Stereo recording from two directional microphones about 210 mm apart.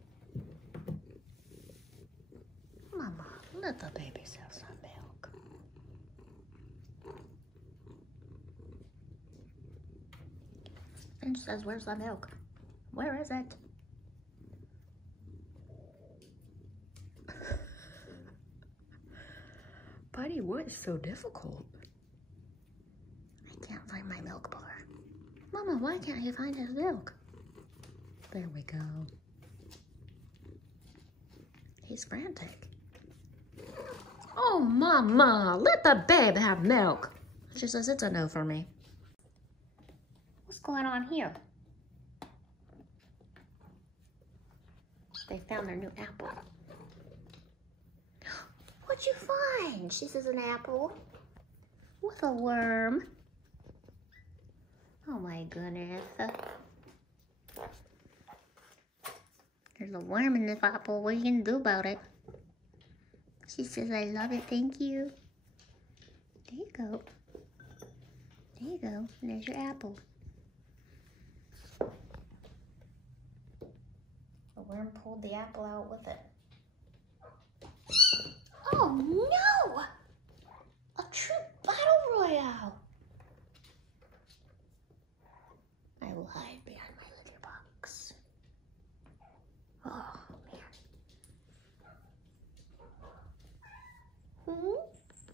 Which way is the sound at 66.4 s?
Centre (ahead or behind).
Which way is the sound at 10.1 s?
Centre (ahead or behind).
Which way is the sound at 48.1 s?
50° right (ahead or behind).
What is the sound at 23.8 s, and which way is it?
Whispering, 15° left (ahead or behind).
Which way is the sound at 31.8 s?
15° left (ahead or behind).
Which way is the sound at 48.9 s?
10° right (ahead or behind).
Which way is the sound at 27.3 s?
Centre (ahead or behind).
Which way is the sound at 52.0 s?
15° right (ahead or behind).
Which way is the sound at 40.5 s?
10° left (ahead or behind).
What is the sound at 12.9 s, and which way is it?
A woman's voice, 10° left (ahead or behind).